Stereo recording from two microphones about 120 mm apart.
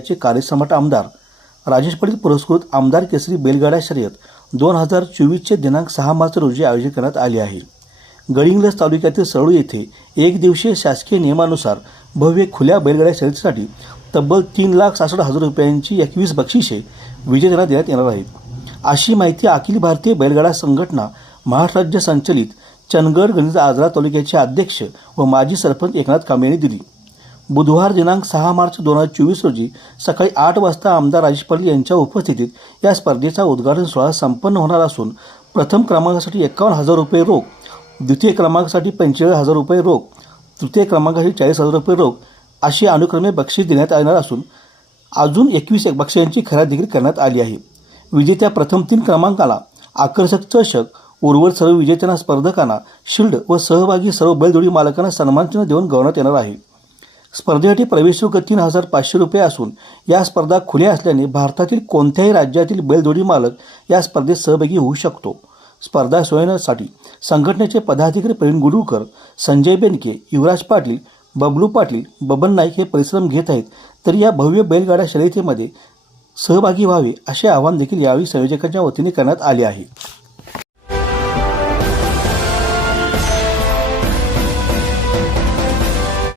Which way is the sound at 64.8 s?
35° right (ahead or behind).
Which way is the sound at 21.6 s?
35° right (ahead or behind).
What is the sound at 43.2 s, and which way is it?
Speech, 40° right (ahead or behind).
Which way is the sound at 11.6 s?
25° right (ahead or behind).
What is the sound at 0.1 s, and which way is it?
Speech, 35° right (ahead or behind).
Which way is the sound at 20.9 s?
30° right (ahead or behind).